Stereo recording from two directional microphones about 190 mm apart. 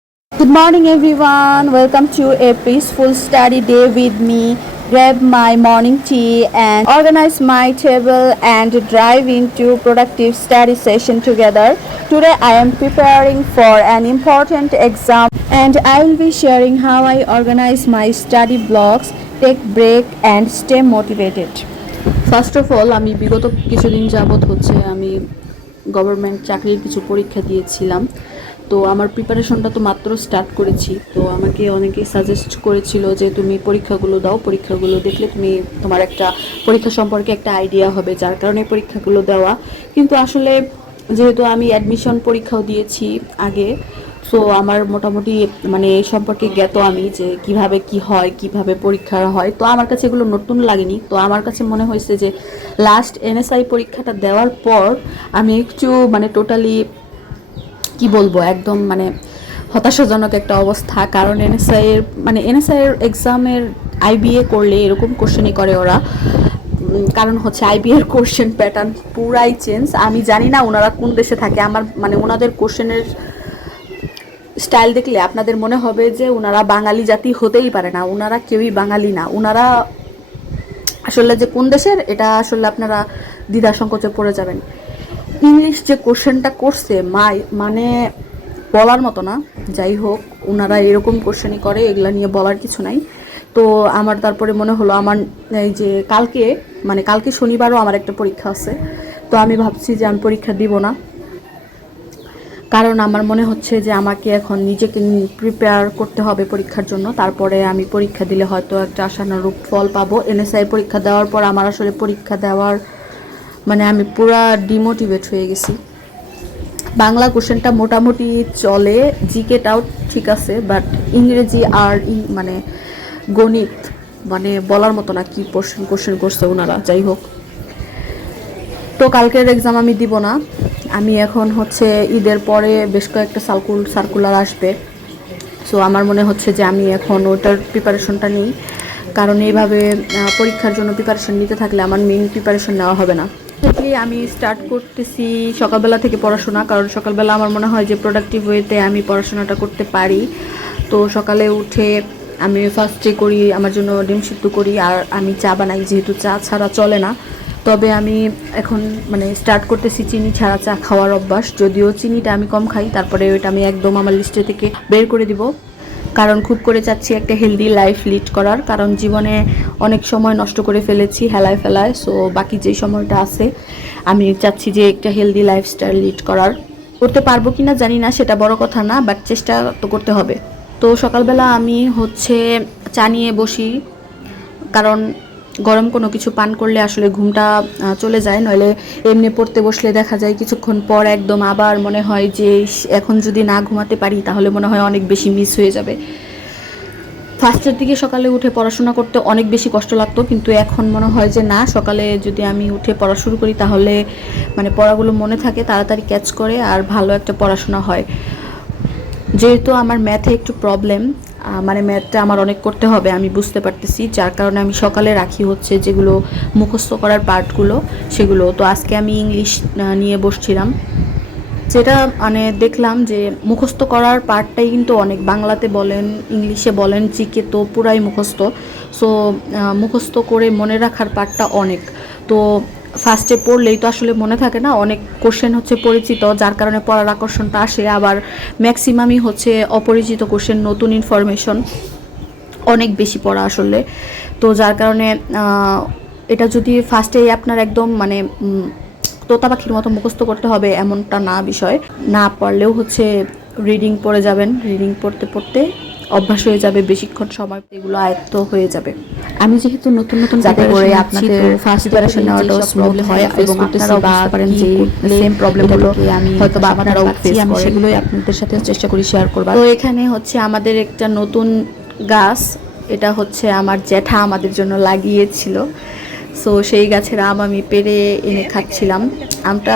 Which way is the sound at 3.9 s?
25° right (ahead or behind).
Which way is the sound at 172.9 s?
20° left (ahead or behind).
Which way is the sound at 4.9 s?
5° right (ahead or behind).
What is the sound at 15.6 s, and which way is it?
A woman's voice, 20° right (ahead or behind).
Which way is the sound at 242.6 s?
5° left (ahead or behind).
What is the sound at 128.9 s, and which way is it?
Speech, 10° left (ahead or behind).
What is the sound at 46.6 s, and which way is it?
A woman's voice, 35° left (ahead or behind).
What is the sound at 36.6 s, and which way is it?
Speech, 25° left (ahead or behind).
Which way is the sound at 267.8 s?
40° left (ahead or behind).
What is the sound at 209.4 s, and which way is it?
A woman's voice, 10° left (ahead or behind).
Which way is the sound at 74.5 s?
20° left (ahead or behind).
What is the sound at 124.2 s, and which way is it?
Speech, 15° left (ahead or behind).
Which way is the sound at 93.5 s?
10° left (ahead or behind).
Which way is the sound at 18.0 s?
20° right (ahead or behind).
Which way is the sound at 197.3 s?
10° left (ahead or behind).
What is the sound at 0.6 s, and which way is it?
A woman's voice, 15° right (ahead or behind).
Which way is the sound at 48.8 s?
25° left (ahead or behind).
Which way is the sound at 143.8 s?
15° left (ahead or behind).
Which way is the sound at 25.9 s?
25° left (ahead or behind).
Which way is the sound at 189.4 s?
15° left (ahead or behind).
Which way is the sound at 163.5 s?
20° left (ahead or behind).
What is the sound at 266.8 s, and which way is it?
Speech, 25° left (ahead or behind).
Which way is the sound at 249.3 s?
10° left (ahead or behind).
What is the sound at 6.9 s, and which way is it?
A woman's voice, 10° right (ahead or behind).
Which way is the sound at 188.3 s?
20° left (ahead or behind).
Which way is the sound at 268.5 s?
25° left (ahead or behind).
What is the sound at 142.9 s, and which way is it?
Speech, 30° left (ahead or behind).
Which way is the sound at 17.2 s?
35° right (ahead or behind).